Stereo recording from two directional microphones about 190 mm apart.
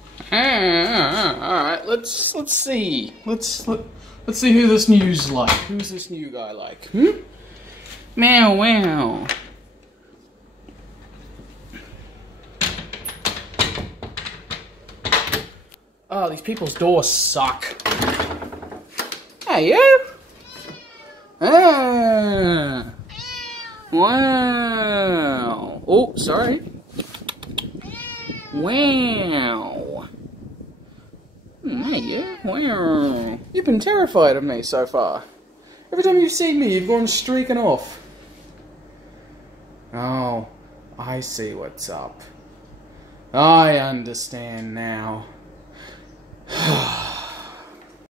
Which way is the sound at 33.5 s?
20° right (ahead or behind).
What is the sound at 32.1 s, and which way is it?
Speech, 25° right (ahead or behind).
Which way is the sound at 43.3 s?
20° right (ahead or behind).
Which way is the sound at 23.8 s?
20° right (ahead or behind).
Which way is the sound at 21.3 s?
20° right (ahead or behind).